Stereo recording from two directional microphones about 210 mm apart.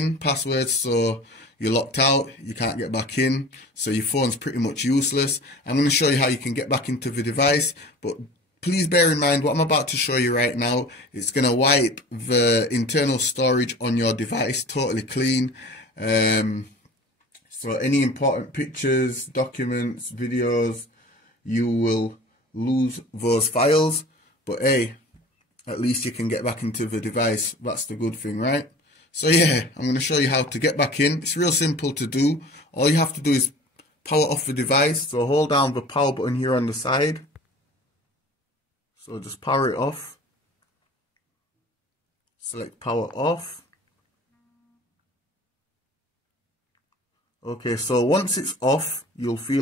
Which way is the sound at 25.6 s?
30° left (ahead or behind).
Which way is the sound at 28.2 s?
45° left (ahead or behind).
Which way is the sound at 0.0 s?
55° left (ahead or behind).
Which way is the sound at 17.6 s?
40° left (ahead or behind).